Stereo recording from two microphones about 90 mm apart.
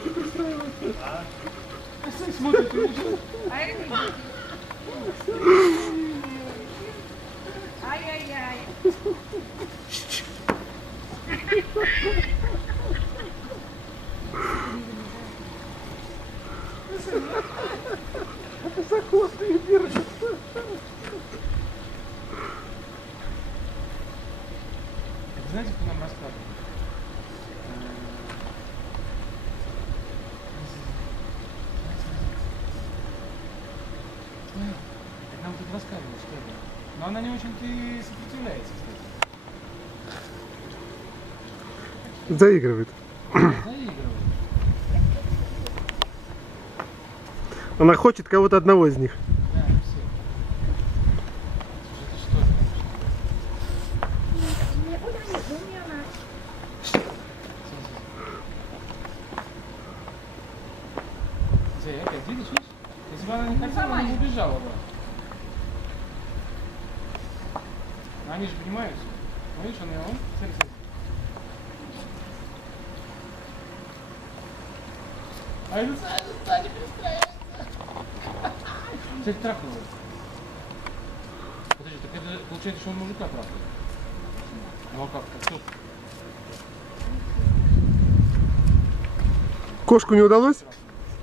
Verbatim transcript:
А что смотрит? Ай-яй-яй. За хвост ее держится. Знаете, кто нам рассказывал? Нам тут рассказывали, что это. Но она не очень-то и сопротивляется, кстати. Заигрывает. Заигрывает. Она хочет кого-то одного из них. Да, все. Зая, опять видишь? Если бы она не хотела, она не убежала бы. Но они же понимают. Ну, видишь, он, он, смотри, смотри. А это сзади пристраивается. Кстати, трахнуло. Подожди, так это получается, что он мужика трахнул. Ну а как? Как кто? Кошку не удалось?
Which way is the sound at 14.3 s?
Centre (ahead or behind).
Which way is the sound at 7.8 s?
20° left (ahead or behind).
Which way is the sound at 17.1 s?
15° left (ahead or behind).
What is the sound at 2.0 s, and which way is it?
Speech, 15° left (ahead or behind).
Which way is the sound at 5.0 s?
5° left (ahead or behind).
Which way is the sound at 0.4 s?
10° left (ahead or behind).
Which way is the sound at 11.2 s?
20° left (ahead or behind).